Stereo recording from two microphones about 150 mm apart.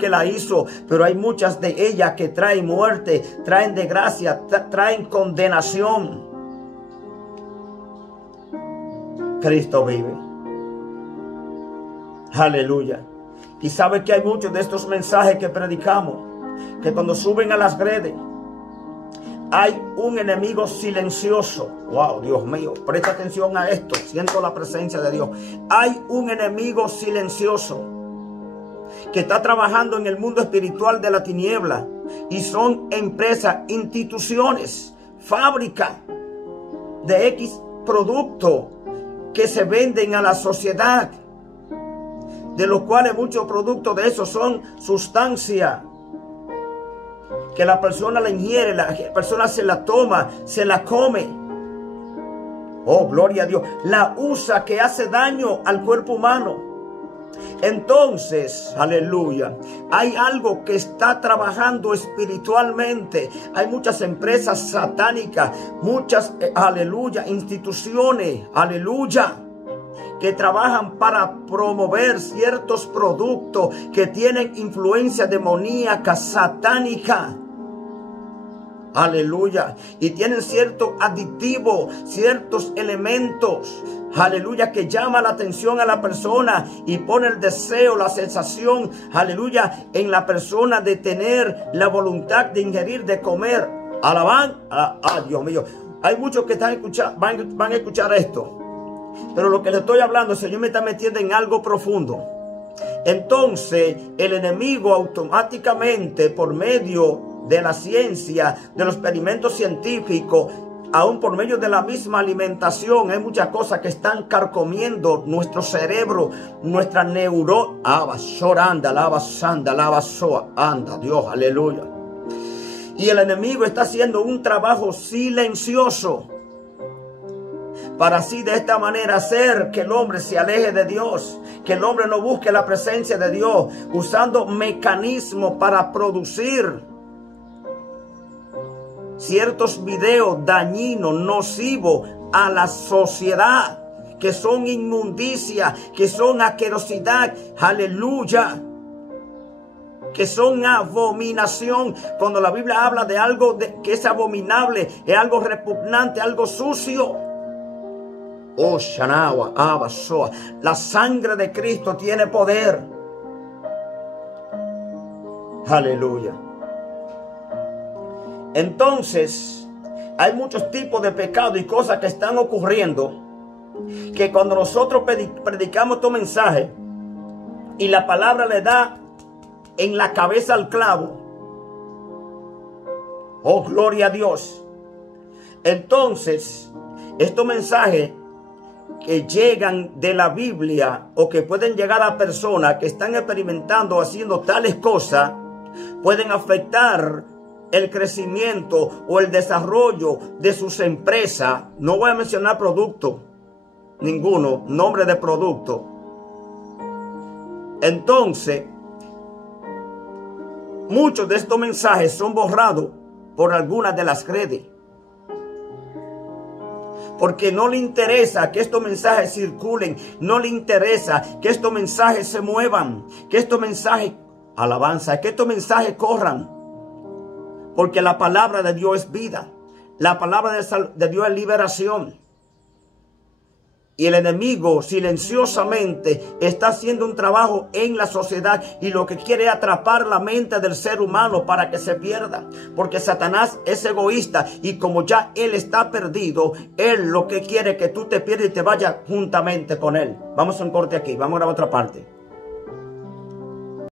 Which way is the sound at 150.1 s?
15° right (ahead or behind).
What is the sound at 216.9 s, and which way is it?
Speech, 15° right (ahead or behind).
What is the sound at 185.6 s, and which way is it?
Speech, 15° right (ahead or behind).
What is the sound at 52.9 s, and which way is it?
Speech, 15° right (ahead or behind).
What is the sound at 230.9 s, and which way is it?
A man's voice, 15° right (ahead or behind).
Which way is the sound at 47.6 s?
15° right (ahead or behind).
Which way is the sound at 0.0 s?
15° right (ahead or behind).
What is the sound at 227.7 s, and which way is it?
Speech, 15° right (ahead or behind).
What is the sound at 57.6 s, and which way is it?
Speech, 15° right (ahead or behind).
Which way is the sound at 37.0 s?
15° right (ahead or behind).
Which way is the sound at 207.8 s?
15° right (ahead or behind).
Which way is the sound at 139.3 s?
15° right (ahead or behind).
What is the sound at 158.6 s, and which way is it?
A man's voice, 15° right (ahead or behind).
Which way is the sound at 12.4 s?
15° right (ahead or behind).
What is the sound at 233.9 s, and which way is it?
A man's voice, 15° right (ahead or behind).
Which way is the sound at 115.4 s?
15° right (ahead or behind).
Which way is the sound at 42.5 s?
15° right (ahead or behind).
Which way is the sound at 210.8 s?
15° right (ahead or behind).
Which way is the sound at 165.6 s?
10° right (ahead or behind).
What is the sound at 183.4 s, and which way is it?
Speech, 15° right (ahead or behind).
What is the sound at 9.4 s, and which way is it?
Speech, 15° right (ahead or behind).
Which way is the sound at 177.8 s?
15° right (ahead or behind).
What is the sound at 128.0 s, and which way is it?
Speech, 15° right (ahead or behind).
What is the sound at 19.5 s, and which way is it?
Speech, 15° right (ahead or behind).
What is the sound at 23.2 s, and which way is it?
A man's voice, 15° right (ahead or behind).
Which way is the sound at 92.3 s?
15° right (ahead or behind).